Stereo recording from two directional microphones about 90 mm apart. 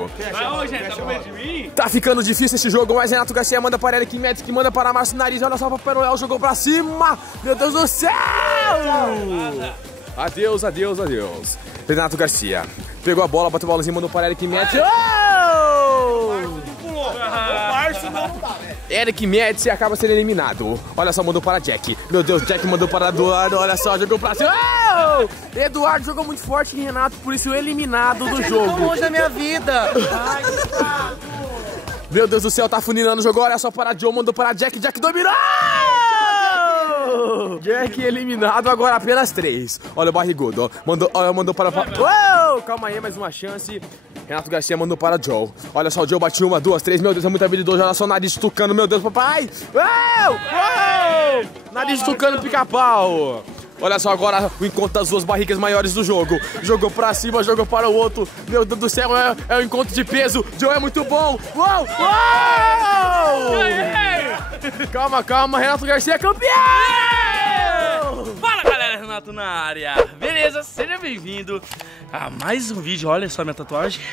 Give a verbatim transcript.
Fecha, fecha, fecha. Tá ficando difícil esse jogo, mas Renato Garcia manda para Eric Médici, que manda para Márcio Nariz. Olha só, o Papai Noel jogou pra cima. Meu Deus do céu! Adeus, adeus, adeus. Renato Garcia pegou a bola, bateu a bolazinha, mandou para Eric Médici. Eric Médici acaba sendo eliminado. Olha só, mandou para Jack. Meu Deus, Jack mandou para Eduardo. Olha só, jogou pra cima. Oh! Eduardo jogou muito forte em Renato, por isso eliminado do jogo. Longe da minha vida. Ai, meu Deus do céu, tá funilando o jogo. Olha só para Joe, mandou para Jack. Jack dominou! Jack eliminado, agora apenas três. Olha o barrigudo. Mandou, olha, mandou para... Oh! Calma aí, mais uma chance. Renato Garcia mandou para Joe. Olha só, o Joe bateu uma, duas, três. Meu Deus, é muito habilidoso. Olha só o nariz tucano. Meu Deus, papai. Oh! Oh! Nariz tucano, pica-pau. Olha só agora o encontro das duas barrigas maiores do jogo. Jogou pra cima, jogou para o outro. Meu Deus do céu, é, é o encontro de peso. Joe é muito bom. Uou! Uou! Calma, calma. Renato Garcia é campeão! Fala, galera, Renato na área. Beleza, seja bem-vindo a mais um vídeo. Olha só minha tatuagem.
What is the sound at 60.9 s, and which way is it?
Speech, 35° left (ahead or behind).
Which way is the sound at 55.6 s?
15° right (ahead or behind).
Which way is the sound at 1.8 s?
30° left (ahead or behind).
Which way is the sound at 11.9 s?
30° left (ahead or behind).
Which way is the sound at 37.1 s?
20° left (ahead or behind).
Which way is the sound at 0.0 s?
10° left (ahead or behind).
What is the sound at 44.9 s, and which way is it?
Speech, 35° left (ahead or behind).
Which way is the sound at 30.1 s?
40° left (ahead or behind).